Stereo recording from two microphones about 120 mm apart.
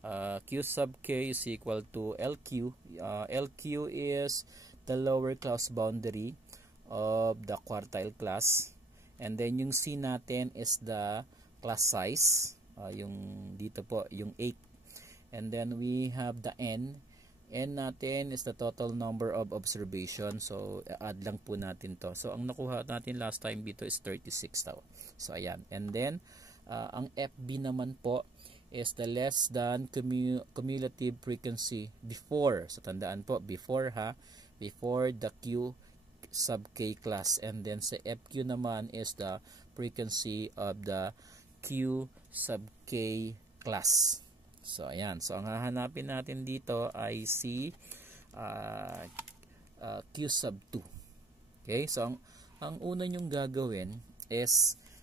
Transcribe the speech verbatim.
uh, Q sub k is equal to L Q. Uh, L Q is the lower class boundary of the quartile class. And then yung C natin is the class size. Uh, yung dito po, yung eight. And then we have the N. N natin is the total number of observation. So, add lang po natin to. So, ang nakuha natin last time dito is thirty-six daw. So, ayan. And then, uh, ang F B naman po is the less than cumu cumulative frequency before. So, tandaan po, before ha. Before the Q sub k class. And then, sa F Q naman is the frequency of the Q sub k class. So, ayan. So, ang hahanapin natin dito ay si uh, uh, Q sub two. Okay? So, ang, ang una nyong gagawin is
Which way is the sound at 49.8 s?
35° right (ahead or behind).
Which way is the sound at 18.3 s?
35° right (ahead or behind).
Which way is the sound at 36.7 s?
30° right (ahead or behind).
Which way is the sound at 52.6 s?
40° right (ahead or behind).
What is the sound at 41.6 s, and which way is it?
Speech, 15° right (ahead or behind).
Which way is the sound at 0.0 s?
15° right (ahead or behind).